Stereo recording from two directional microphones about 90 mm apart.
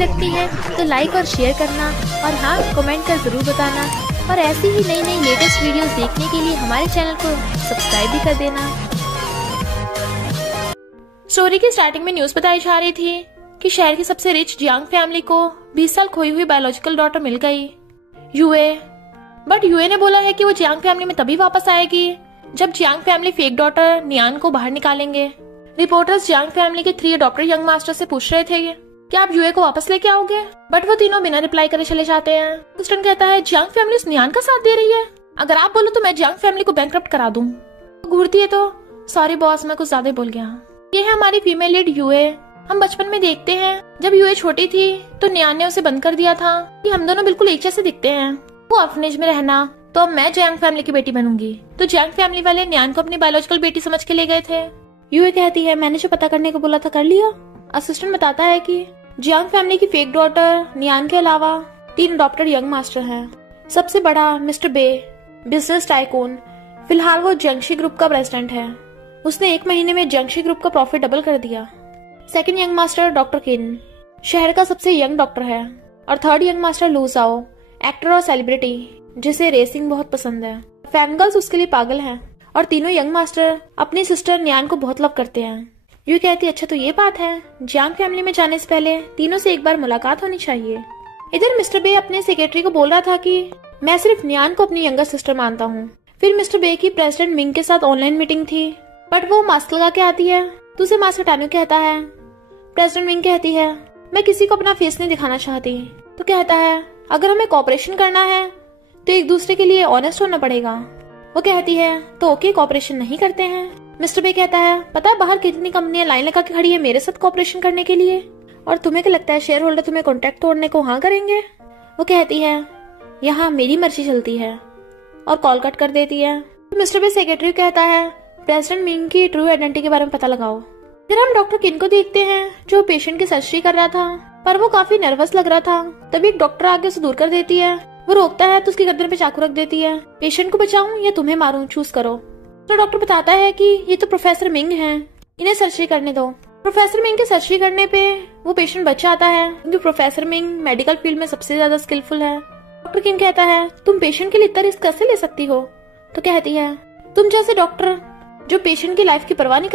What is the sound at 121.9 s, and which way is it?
Speech, 60° right (ahead or behind).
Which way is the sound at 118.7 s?
40° right (ahead or behind).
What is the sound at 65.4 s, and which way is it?
A woman's voice, 35° right (ahead or behind).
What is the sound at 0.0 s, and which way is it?
Speech, centre (ahead or behind).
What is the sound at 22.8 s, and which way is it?
A woman's voice, 80° right.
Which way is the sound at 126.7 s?
35° right (ahead or behind).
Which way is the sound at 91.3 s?
45° right (ahead or behind).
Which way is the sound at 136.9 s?
45° right (ahead or behind).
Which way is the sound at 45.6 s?
50° right (ahead or behind).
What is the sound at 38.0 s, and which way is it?
A woman's voice, 40° right (ahead or behind).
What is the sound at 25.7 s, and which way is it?
A woman's voice, 40° right (ahead or behind).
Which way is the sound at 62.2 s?
55° right (ahead or behind).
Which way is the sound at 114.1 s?
50° right (ahead or behind).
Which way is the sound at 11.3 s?
75° right (ahead or behind).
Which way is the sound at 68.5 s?
35° right (ahead or behind).